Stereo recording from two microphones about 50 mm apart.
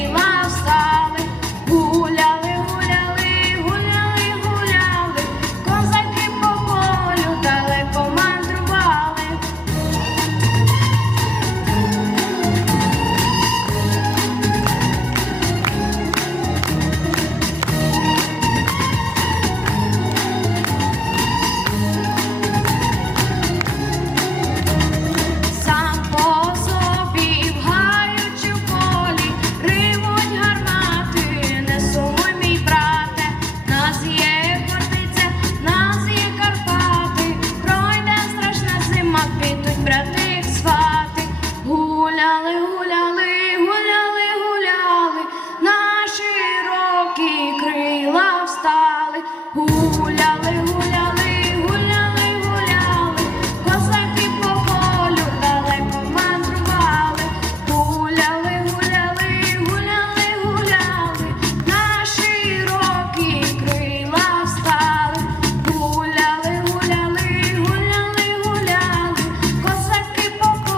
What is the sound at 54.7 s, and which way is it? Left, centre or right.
Music, left.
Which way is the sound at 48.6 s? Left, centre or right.
Centre.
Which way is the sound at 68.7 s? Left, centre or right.
Left.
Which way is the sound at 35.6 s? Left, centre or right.
Left.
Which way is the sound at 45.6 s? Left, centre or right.
Left.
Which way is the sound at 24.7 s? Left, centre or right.
Left.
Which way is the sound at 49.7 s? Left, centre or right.
Left.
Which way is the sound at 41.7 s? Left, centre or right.
Centre.